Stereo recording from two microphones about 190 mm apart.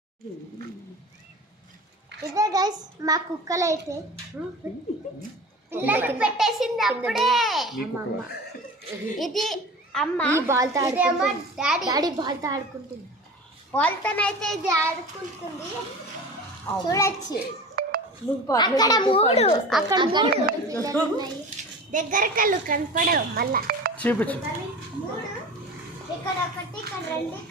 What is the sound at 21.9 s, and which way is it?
A woman's voice, 45° right (ahead or behind).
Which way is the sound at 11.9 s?
20° right (ahead or behind).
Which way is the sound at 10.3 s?
15° right (ahead or behind).